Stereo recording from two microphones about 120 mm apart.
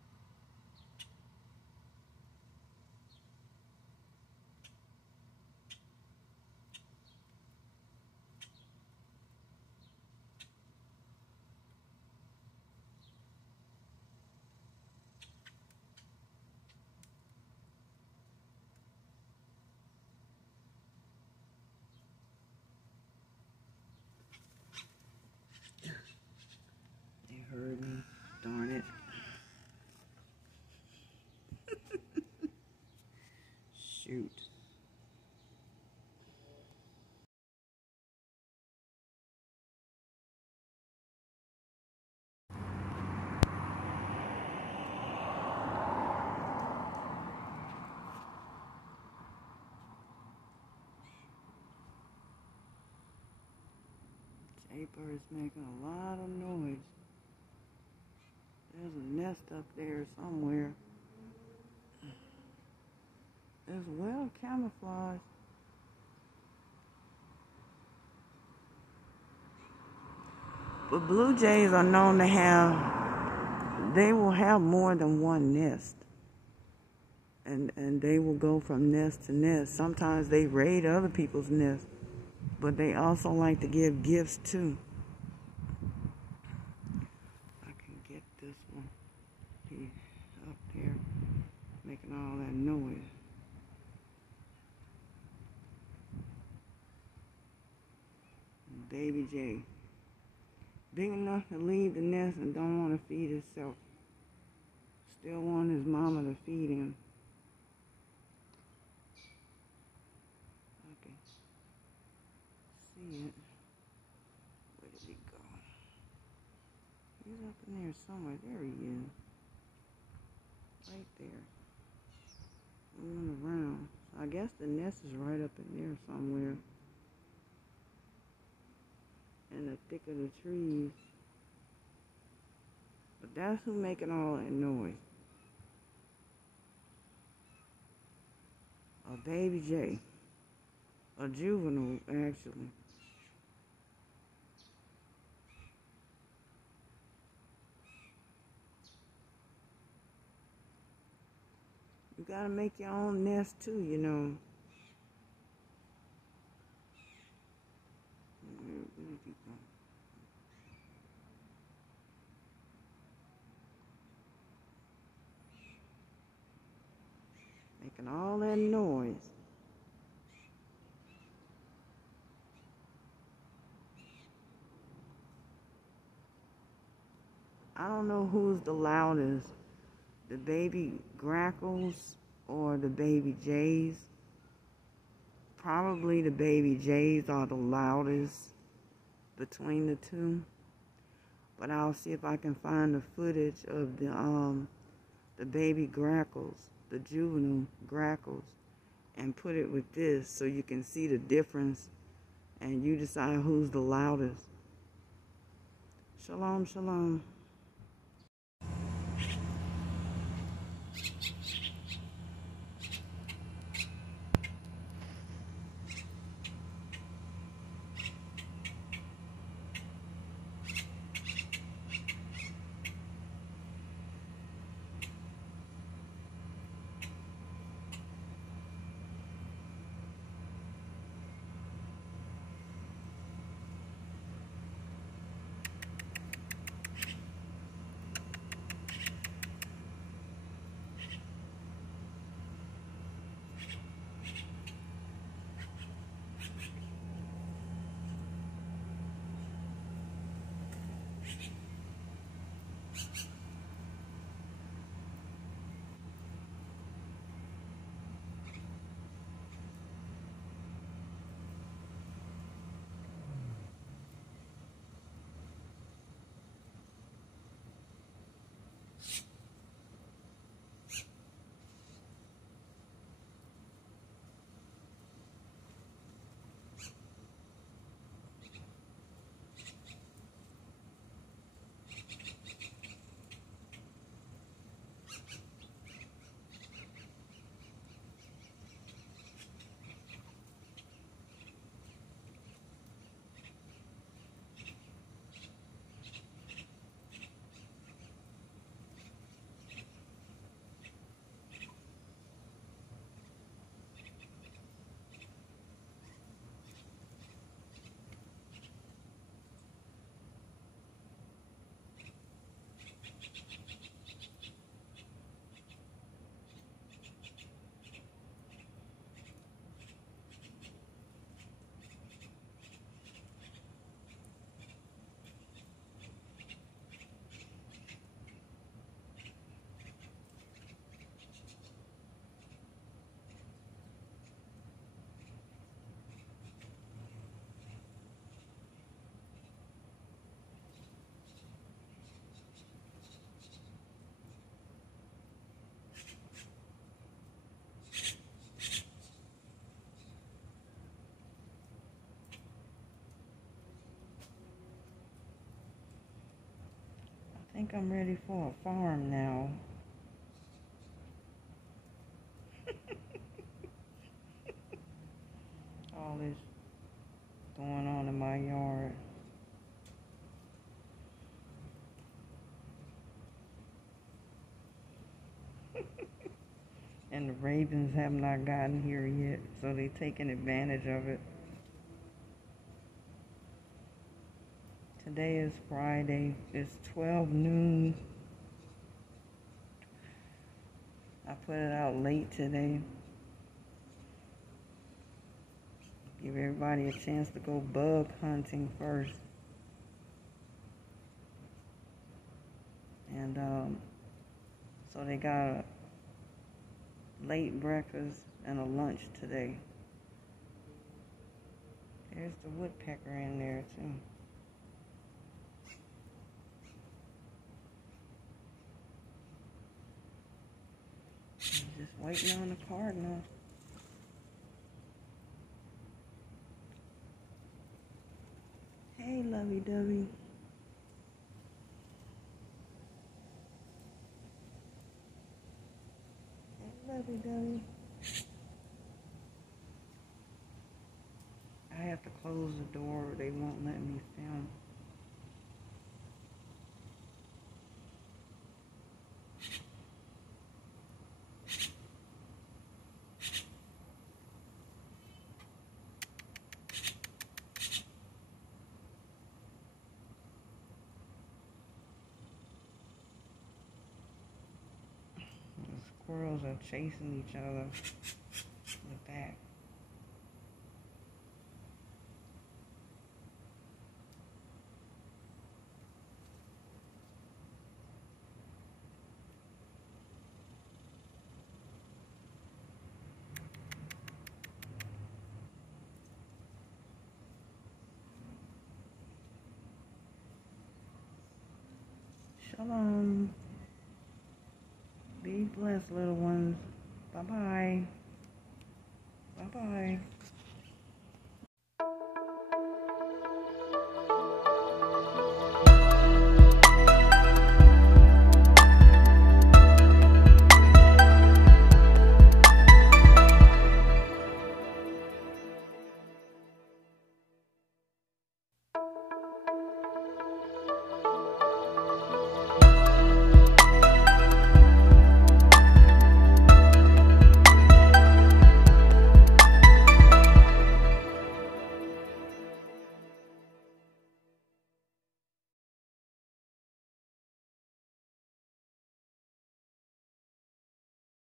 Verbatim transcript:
Heard me. Darn it. Shoot. Jaybird's making a lot of noise. There's a nest up there somewhere. It's well camouflaged. But blue jays are known to have, they will have more than one nest. And, and they will go from nest to nest. Sometimes they raid other people's nests. But they also like to give gifts too. This one, he's up there making all that noise. Baby jay, big enough to leave the nest and don't want to feed himself. Still want his mama to feed him. I can see it. Where did he go? He's up in there somewhere. There he is. Right there. Moving around. I guess the nest is right up in there somewhere. In the thick of the trees. But that's who's making all that noise. A baby jay. A juvenile, actually. You gotta make your own nest too, you know. Where, where did he go? Making all that noise. I don't know who's the loudest. The baby grackles or the baby jays. Probably the baby jays are the loudest between the two. But I'll see if I can find the footage of the um the baby grackles, the juvenile grackles, and put it with this so you can see the difference and you decide who's the loudest. Shalom, shalom. I think I'm ready for a farm now. All this going on in my yard. And the ravens have not gotten here yet, so they're taking advantage of it. Today is Friday. It's twelve noon. I put it out late today. Give everybody a chance to go bug hunting first. And um, so they got a late breakfast and a lunch today. There's the woodpecker in there too. I'm just waiting on the cardinal. Hey, lovey-dovey. Hey, lovey-dovey. I have to close the door or they won't let me film. Squirrels are chasing each other with that. Shalom. Be blessed, little ones. Bye-bye. Bye-bye.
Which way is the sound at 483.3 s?
10° left (ahead or behind).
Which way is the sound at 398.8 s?
5° left (ahead or behind).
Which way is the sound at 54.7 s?
10° left (ahead or behind).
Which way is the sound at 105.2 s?
5° left (ahead or behind).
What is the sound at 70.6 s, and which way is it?
Vehicle, 45° left (ahead or behind).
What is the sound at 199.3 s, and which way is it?
Speech, centre (ahead or behind).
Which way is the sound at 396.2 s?
5° left (ahead or behind).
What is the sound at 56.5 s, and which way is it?
Speech, centre (ahead or behind).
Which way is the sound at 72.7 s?
10° right (ahead or behind).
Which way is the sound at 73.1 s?
25° right (ahead or behind).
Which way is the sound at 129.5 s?
10° right (ahead or behind).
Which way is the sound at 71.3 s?
5° right (ahead or behind).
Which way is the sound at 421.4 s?
30° left (ahead or behind).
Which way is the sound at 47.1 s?
45° left (ahead or behind).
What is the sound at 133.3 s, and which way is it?
Speech, 10° left (ahead or behind).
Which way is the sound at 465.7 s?
Centre (ahead or behind).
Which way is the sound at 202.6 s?
Centre (ahead or behind).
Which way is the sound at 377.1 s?
10° left (ahead or behind).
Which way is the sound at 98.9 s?
5° left (ahead or behind).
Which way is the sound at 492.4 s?
10° left (ahead or behind).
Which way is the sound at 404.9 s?
15° left (ahead or behind).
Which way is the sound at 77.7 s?
15° right (ahead or behind).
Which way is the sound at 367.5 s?
10° left (ahead or behind).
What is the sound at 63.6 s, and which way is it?
Speech, 15° right (ahead or behind).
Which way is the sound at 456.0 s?
5° left (ahead or behind).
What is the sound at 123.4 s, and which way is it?
Speech, 5° left (ahead or behind).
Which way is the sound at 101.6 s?
5° left (ahead or behind).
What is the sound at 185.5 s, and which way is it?
A man's voice, 10° right (ahead or behind).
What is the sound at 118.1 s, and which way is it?
Speech, 10° left (ahead or behind).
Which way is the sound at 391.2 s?
15° left (ahead or behind).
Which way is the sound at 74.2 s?
10° right (ahead or behind).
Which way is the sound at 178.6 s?
5° right (ahead or behind).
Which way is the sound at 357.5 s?
10° left (ahead or behind).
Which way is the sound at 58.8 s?
10° right (ahead or behind).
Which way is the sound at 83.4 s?
5° left (ahead or behind).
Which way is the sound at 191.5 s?
5° right (ahead or behind).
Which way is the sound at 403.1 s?
15° left (ahead or behind).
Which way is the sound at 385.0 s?
10° left (ahead or behind).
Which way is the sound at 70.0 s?
40° left (ahead or behind).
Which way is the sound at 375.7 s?
5° left (ahead or behind).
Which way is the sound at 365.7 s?
10° left (ahead or behind).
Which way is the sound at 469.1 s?
5° left (ahead or behind).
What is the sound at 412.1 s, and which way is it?
Speech, 15° left (ahead or behind).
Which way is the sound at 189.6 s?
15° right (ahead or behind).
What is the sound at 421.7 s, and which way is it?
Rub, 15° left (ahead or behind).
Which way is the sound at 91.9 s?
Centre (ahead or behind).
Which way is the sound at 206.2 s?
Centre (ahead or behind).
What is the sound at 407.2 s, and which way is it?
Speech, 15° left (ahead or behind).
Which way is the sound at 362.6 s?
10° left (ahead or behind).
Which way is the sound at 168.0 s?
5° left (ahead or behind).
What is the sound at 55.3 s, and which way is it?
Mantra, 10° left (ahead or behind).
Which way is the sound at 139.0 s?
5° left (ahead or behind).